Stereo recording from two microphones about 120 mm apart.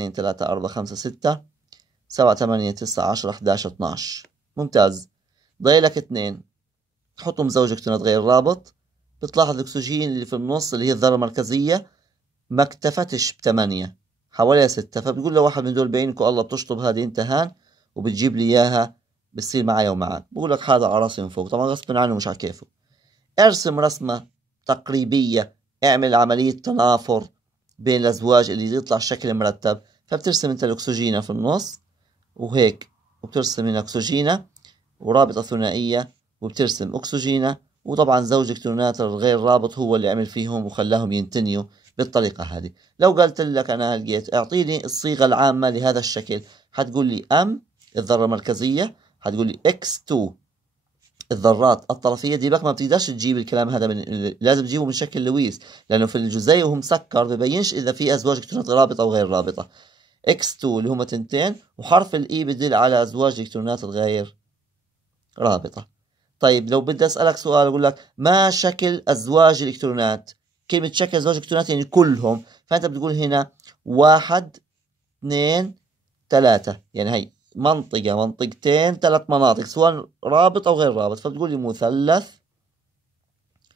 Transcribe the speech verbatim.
اثنين ثلاثة أربعة خمسة ستة سبعة ثمانية تسعة عشرة إحدى عشر اثني عشر. ممتاز. ضايل لك اثنين، تحطهم زوجكتين تغير الرابط، بتلاحظ الأكسجين اللي في النص اللي هي الذرة المركزية ما اكتفتش بثمانية، حواليها ستة، فبتقول لواحد من دول بينك والله بتشطب هذه انت هان وبتجيب لي إياها بتصير معايا ومعك. بقول لك هذا على راسي من فوق، طبعا غصب عنه مش على كيفه. ارسم رسمة تقريبية، اعمل عملية تنافر بين الأزواج اللي يطلع شكل مرتب. فبترسم انت الأكسجينة في النص وهيك، وبترسم هنا أكسجينة ورابطة ثنائية، وبترسم أكسجينة، وطبعا زوجك توناتر غير رابط هو اللي عمل فيهم وخلاهم ينتنيوا بالطريقة هذه. لو قلت لك أنا لقيت اعطيني الصيغة العامة لهذا الشكل، حتقول لي أم الذرة المركزية، حتقول لي إكس اثنين الذرات الطرفية. دي بقى ما بتقدرش تجيب الكلام هذا من، لازم تجيبه من شكل لويس، لأنه في الجزيء وهو مسكر ببينش إذا في أزواج إلكترونات رابطة أو غير رابطة. إكس اثنين اللي هم تنتين، وحرف الإي بدل على أزواج إلكترونات غير رابطة. طيب لو بدي أسألك سؤال أقول لك ما شكل أزواج الإلكترونات؟ كلمة شكل أزواج الإلكترونات يعني كلهم، فأنت بتقول هنا واحد اثنين ثلاثة، يعني هي منطقة منطقتين ثلاث مناطق سواء رابط أو غير رابط، فبتقول لي مثلث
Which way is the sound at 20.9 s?
40° right (ahead or behind).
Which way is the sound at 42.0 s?
35° right (ahead or behind).